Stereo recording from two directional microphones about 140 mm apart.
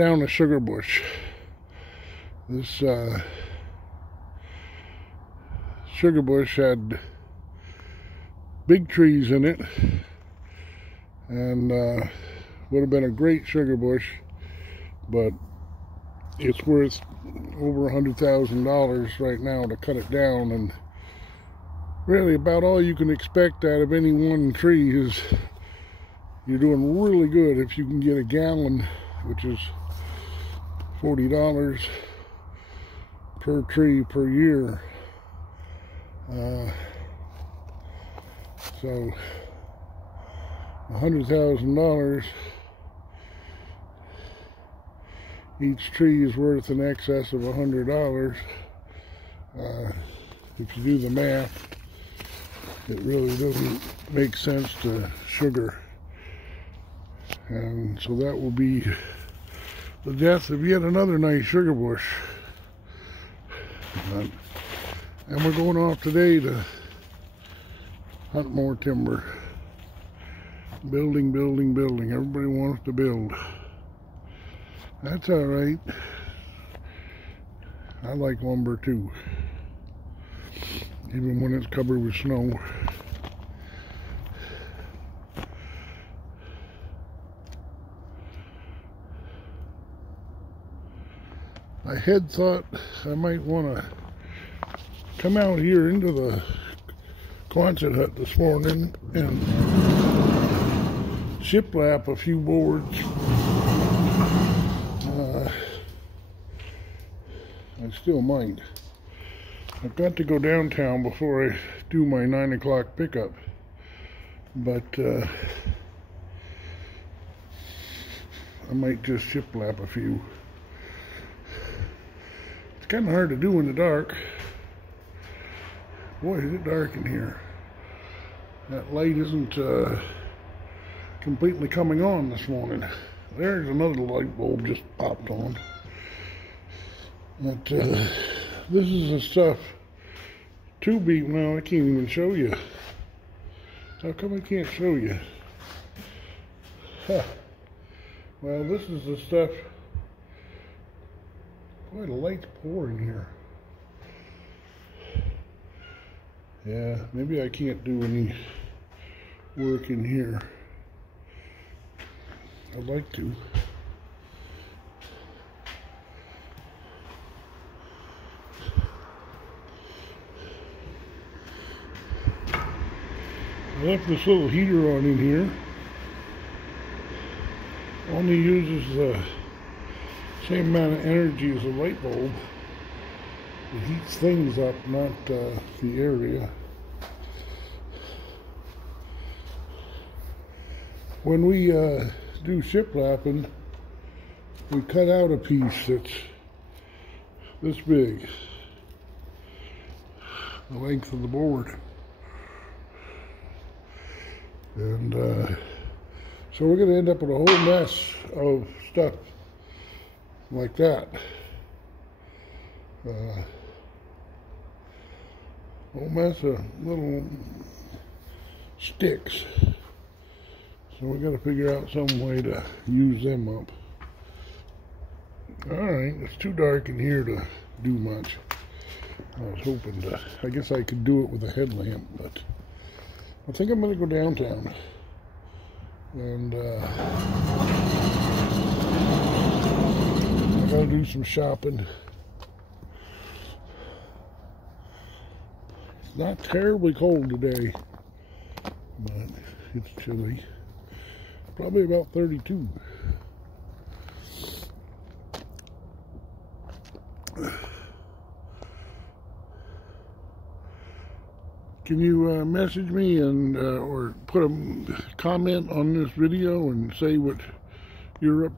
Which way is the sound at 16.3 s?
5° left (ahead or behind).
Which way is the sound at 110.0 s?
5° right (ahead or behind).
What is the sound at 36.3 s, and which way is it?
Speech, 25° left (ahead or behind).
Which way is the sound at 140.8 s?
10° right (ahead or behind).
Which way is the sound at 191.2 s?
25° left (ahead or behind).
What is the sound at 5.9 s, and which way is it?
A man's voice, 10° right (ahead or behind).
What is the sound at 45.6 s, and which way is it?
Speech, 30° left (ahead or behind).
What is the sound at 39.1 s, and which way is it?
Speech, 35° left (ahead or behind).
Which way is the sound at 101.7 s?
30° left (ahead or behind).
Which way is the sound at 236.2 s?
35° left (ahead or behind).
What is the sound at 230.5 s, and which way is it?
Speech, 25° left (ahead or behind).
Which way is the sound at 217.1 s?
45° left (ahead or behind).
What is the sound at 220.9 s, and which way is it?
Speech, 40° left (ahead or behind).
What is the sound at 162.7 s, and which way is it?
Speech, 40° right (ahead or behind).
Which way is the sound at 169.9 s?
55° right (ahead or behind).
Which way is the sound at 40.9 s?
40° left (ahead or behind).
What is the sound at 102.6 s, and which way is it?
Speech, 40° left (ahead or behind).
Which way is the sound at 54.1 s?
30° left (ahead or behind).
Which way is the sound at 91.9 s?
30° right (ahead or behind).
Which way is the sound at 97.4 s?
60° left (ahead or behind).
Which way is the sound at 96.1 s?
40° left (ahead or behind).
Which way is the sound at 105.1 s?
45° left (ahead or behind).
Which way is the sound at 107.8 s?
40° left (ahead or behind).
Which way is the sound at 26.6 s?
35° left (ahead or behind).